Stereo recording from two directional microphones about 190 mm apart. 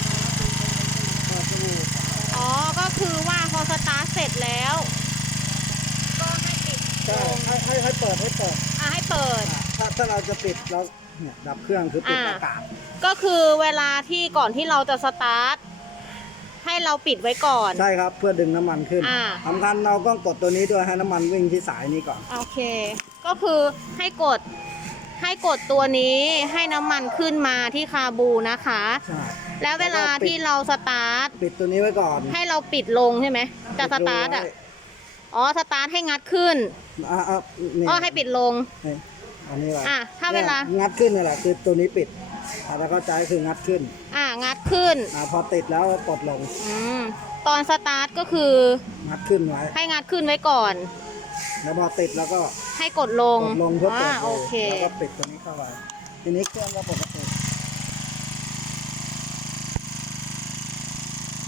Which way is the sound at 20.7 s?
40° left (ahead or behind).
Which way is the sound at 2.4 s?
5° right (ahead or behind).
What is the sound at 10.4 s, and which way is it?
Speech, 35° left (ahead or behind).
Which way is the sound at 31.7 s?
40° left (ahead or behind).